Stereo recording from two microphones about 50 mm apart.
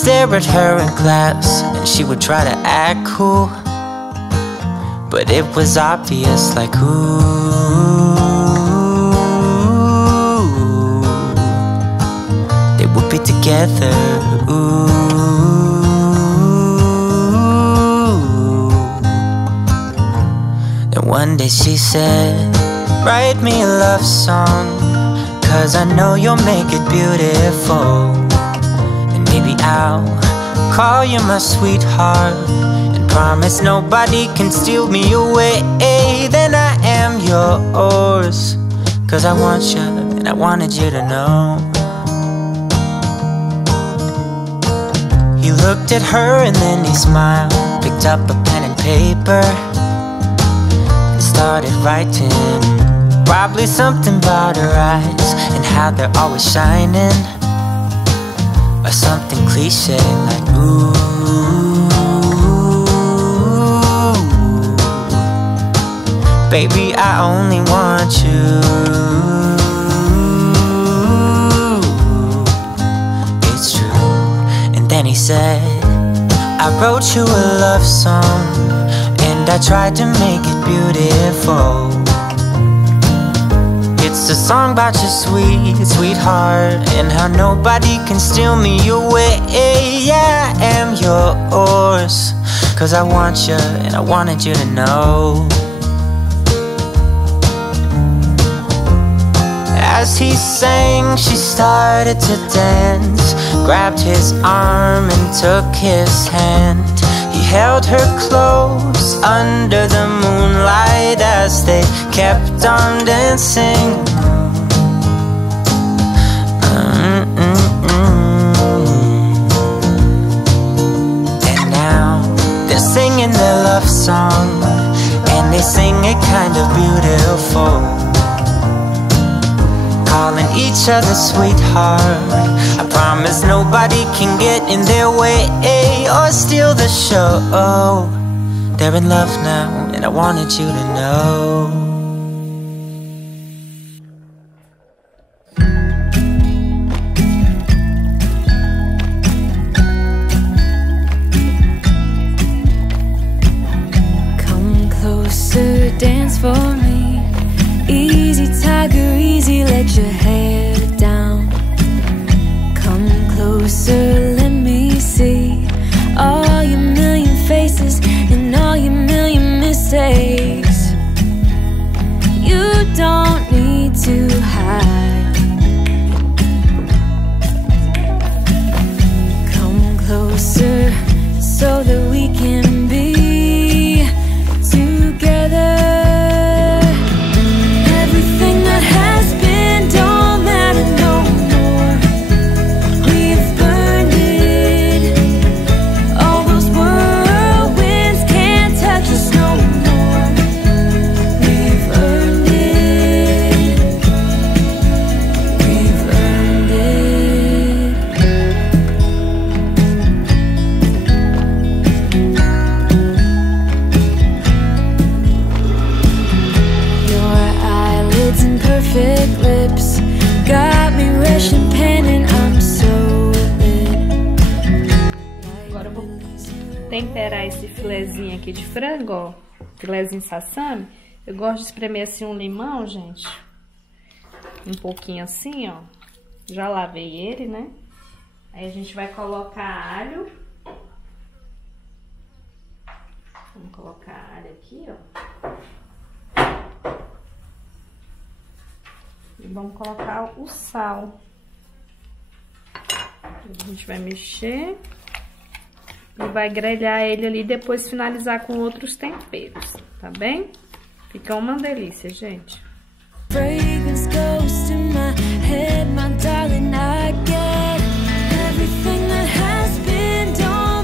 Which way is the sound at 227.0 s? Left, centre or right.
Centre.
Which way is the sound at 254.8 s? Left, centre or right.
Left.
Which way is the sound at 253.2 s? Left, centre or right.
Centre.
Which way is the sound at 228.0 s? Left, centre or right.
Right.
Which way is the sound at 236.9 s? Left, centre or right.
Right.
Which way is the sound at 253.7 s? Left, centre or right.
Right.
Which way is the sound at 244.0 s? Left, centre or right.
Centre.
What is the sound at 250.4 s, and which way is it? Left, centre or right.
Speech, right.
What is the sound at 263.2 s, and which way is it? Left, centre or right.
Music, centre.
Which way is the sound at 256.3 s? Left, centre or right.
Right.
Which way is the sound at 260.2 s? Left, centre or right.
Right.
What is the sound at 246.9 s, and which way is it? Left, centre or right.
Wood, centre.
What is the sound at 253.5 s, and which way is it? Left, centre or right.
Speech, left.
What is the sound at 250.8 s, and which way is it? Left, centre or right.
A woman's voice, centre.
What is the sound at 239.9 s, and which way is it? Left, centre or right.
Dishes, centre.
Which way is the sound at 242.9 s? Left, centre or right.
Centre.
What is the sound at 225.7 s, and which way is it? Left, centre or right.
Music, centre.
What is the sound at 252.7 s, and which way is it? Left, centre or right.
Cutlery, centre.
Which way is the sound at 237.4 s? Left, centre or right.
Centre.